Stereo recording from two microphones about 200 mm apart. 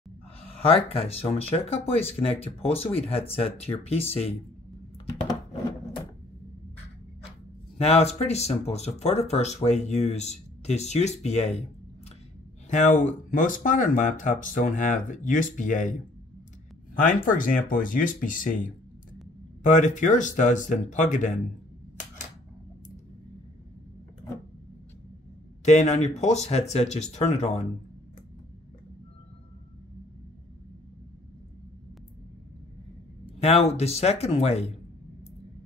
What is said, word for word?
Alright guys, so I'm going to show you a couple ways to connect your Pulse Elite headset to your P C. Now it's pretty simple, so for the first way, use this U S B A. Now most modern laptops don't have U S B A. Mine, for example, is U S B C. But if yours does, then plug it in. Then on your Pulse headset, just turn it on. Now the second way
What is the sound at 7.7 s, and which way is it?
Speech, 30° left (ahead or behind).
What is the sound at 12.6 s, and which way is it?
Speech, 35° left (ahead or behind).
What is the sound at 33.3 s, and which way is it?
Speech, 30° left (ahead or behind).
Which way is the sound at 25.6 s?
35° left (ahead or behind).